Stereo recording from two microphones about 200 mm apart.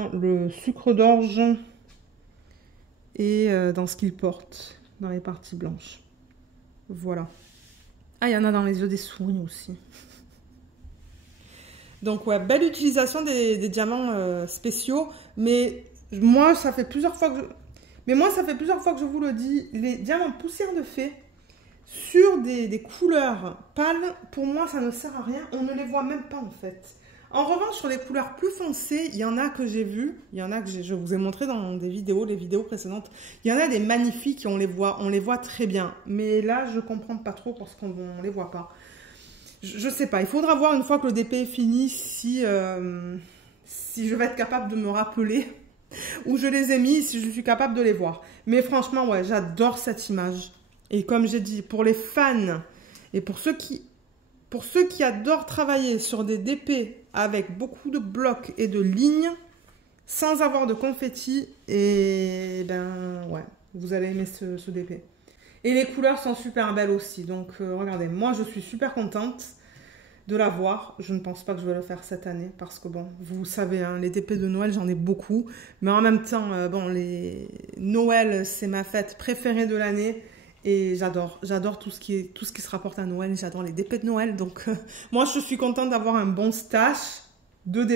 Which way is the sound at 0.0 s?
40° right (ahead or behind).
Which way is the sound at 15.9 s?
50° right (ahead or behind).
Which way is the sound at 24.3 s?
50° right (ahead or behind).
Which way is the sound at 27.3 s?
60° right (ahead or behind).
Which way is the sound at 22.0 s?
40° right (ahead or behind).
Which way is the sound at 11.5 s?
30° right (ahead or behind).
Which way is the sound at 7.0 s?
55° right (ahead or behind).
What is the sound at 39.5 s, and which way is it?
Speech, 55° right (ahead or behind).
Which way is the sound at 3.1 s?
45° right (ahead or behind).